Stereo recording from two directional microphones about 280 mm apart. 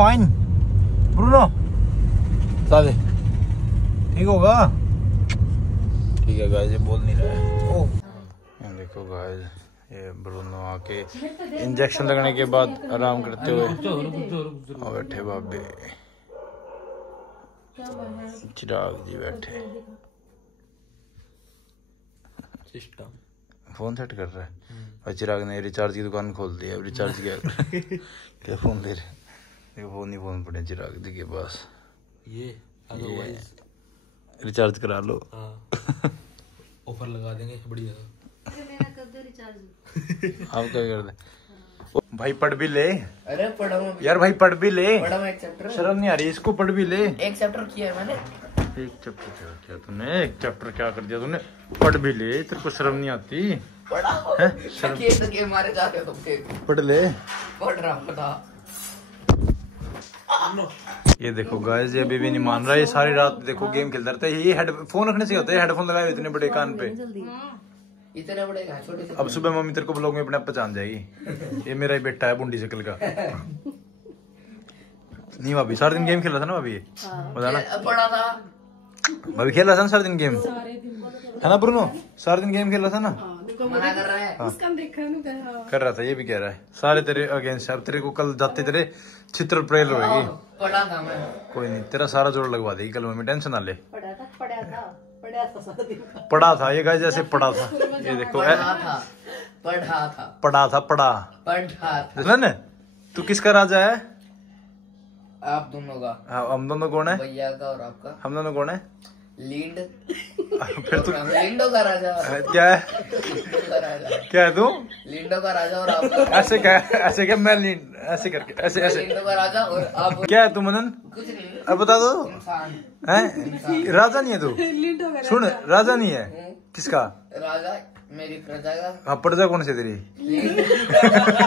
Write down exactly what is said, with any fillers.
Wine Bruno साले ठीक होगा? ठीक है गाइस, ये बोल नहीं रहा है। ओ देखो गाइस, ये ब्रूनो आके इंजेक्शन लगने के बाद आराम करते हुए और बैठे बाबे चिराग जी बैठे सिस्टम फोन सेट कर रहा है और चिराग ने रिचार्ज की दुकान खोल दी। अब रिचार्ज क्या क्या फोन दे रहे, फोन ही फोन पड़े चिराग जी के पास। ये, ये रिचार्ज करा लो, ऑफर लगा देंगे बढ़िया। मेरा कर दो रिचार्ज। आप क्या कर दे भाई? पढ़ भी ले। अरे पढ़ा यार भाई, पढ़ भी ले। पढ़ा मैं एक चैप्टर, शर्म नहीं आ रही इसको? पढ़ भी ले। एक चैप्टर किया है मैंने। एक चैप्टर क्या किया तूने? एक चैप्टर क्या कर दिया तूने? पढ़ भी ले, तेरे को शर्म नहीं आती? पढ़ा है, शर्म के मारे जाते हो तुम। पढ़ ले। पढ़ रहा हूं। ये देखो गाइस, ये अभी भी नहीं मान रहा। ये सारी रात देखो गेम खेलता रहता है। ये हेडफोन रखने से होता है, हेडफोन लगाए इतने बड़े कान पे, इतने बड़े कान, छोटे से। अब सुबह मम्मी तेरे को ब्लॉग में अपने आप पहचान जाएगी। ये मेरा ही बेटा है बुंडी शक्ल का। नहीं भाभी, सारा दिन गेम खेल रहा था ना भाभी? बताना पड़ा था भाभी, खेल रहा था ना सारा दिन गेम, है ना ब्रूनो? सारा दिन गेम खेल रहा था ना? मना कर रहा है। हाँ। कर रहा था, ये भी कह रहा है। सारे तेरे अगेंस्ट है। तेरे को कल जाते तेरे चित्र प्रेल होगी। पढ़ा था मैं। कोई नहीं, तेरा सारा जोड़ लगवा देगी कल मम्मी, टेंशन ना ले। पढ़ा था, पढ़ा था, पढ़ा था, पढ़ा था। ये गाइस जैसे पढ़ा था, ये देखो पढ़ा था, पढ़ा था, पढ़ा था, पढ़ा पढ़ा था। तू किसका राजा है? आप दोनों का। हाँ, हम दोनों कौन है? भैया का और आपका। हम दोनों कौन है? लीड। फिर तू लिंडो का राजा। क्या है? क्या है तू? लिंडो का राजा और आप। ऐसे क्या? ऐसे क्या? मैं लिंड ऐसे करके ऐसे ऐसे लिंडो का राजा और आप क्या है तू मनन? कुछ नहीं। अब बता दो। इंसान है? राजा नहीं है तू? सुन, राजा नहीं है। किसका राजा? मेरी प्रजा का। हाँ, प्रजा कौन सी तेरी?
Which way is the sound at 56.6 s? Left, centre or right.
Centre.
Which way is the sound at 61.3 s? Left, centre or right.
Centre.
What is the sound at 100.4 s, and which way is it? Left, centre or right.
Speech, centre.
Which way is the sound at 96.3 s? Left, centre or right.
Centre.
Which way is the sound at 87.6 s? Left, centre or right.
Centre.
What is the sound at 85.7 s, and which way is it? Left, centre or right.
Speech, centre.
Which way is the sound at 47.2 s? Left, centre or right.
Right.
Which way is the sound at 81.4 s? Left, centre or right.
Centre.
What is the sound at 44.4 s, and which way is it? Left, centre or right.
A man's voice, centre.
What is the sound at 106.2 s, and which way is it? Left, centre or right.
Speech, centre.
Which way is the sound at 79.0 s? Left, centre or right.
Centre.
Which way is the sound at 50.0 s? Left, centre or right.
Centre.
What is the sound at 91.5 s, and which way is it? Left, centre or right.
Speech, centre.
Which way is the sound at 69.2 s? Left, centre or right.
Centre.